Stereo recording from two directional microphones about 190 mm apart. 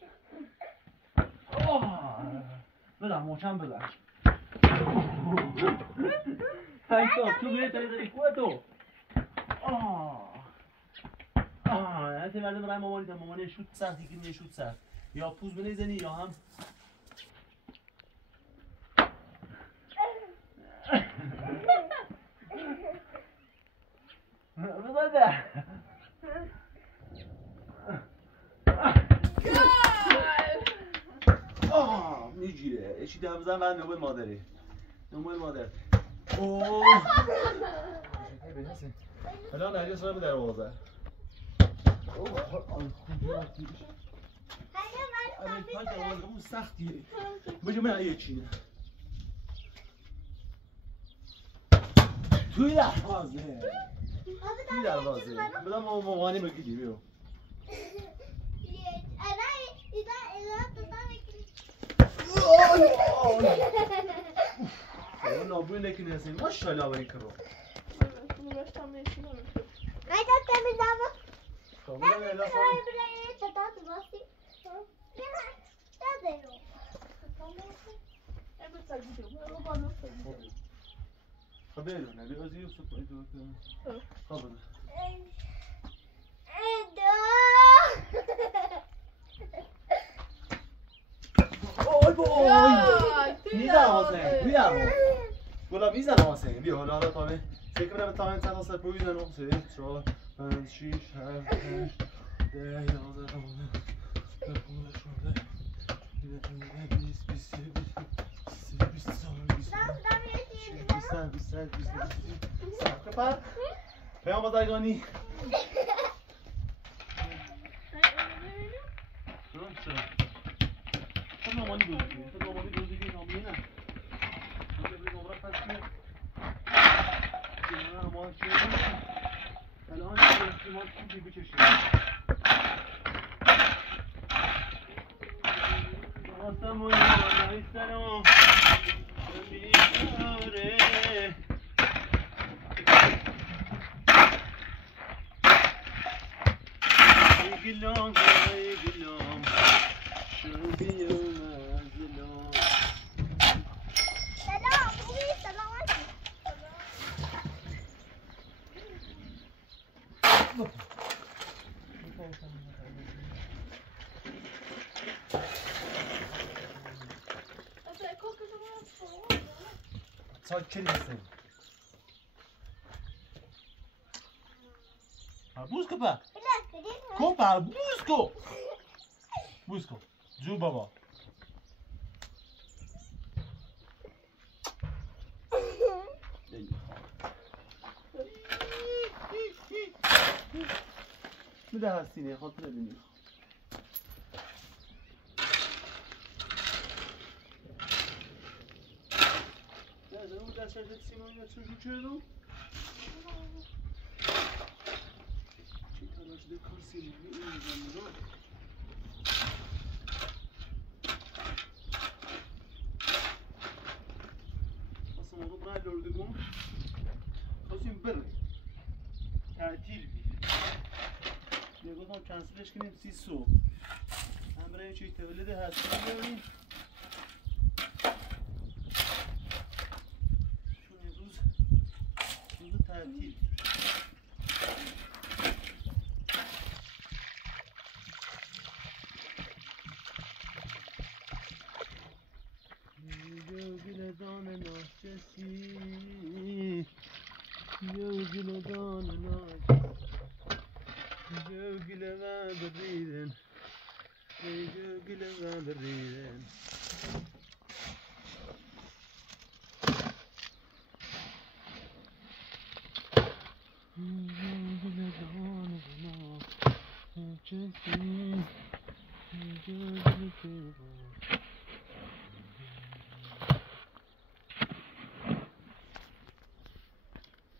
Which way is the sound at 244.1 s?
45° right (ahead or behind).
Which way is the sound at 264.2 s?
45° right (ahead or behind).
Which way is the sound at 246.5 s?
15° right (ahead or behind).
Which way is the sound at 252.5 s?
40° right (ahead or behind).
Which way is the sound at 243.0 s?
55° right (ahead or behind).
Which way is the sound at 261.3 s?
35° right (ahead or behind).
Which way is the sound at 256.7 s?
50° right (ahead or behind).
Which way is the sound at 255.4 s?
20° right (ahead or behind).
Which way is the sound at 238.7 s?
40° right (ahead or behind).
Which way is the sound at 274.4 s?
45° right (ahead or behind).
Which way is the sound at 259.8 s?
15° right (ahead or behind).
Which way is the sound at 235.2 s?
40° right (ahead or behind).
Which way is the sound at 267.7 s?
45° right (ahead or behind).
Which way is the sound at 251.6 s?
55° right (ahead or behind).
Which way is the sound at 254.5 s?
50° right (ahead or behind).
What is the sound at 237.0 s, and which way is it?
Water, 45° right (ahead or behind).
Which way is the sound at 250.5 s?
30° right (ahead or behind).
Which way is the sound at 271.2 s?
45° right (ahead or behind).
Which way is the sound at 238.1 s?
20° right (ahead or behind).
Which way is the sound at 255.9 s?
35° right (ahead or behind).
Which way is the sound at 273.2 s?
20° right (ahead or behind).